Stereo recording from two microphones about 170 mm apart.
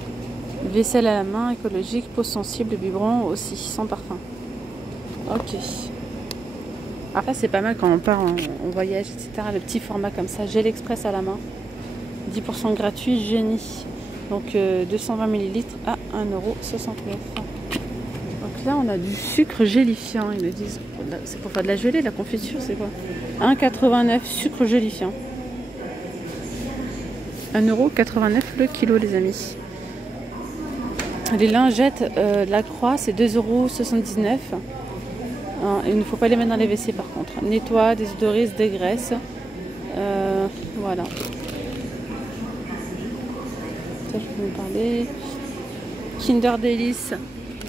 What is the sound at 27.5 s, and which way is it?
Speech, centre (ahead or behind).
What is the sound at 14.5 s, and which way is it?
A woman's voice, 5° right (ahead or behind).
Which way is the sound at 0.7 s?
Centre (ahead or behind).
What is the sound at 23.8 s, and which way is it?
A woman's voice, 10° left (ahead or behind).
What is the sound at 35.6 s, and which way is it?
Speech, centre (ahead or behind).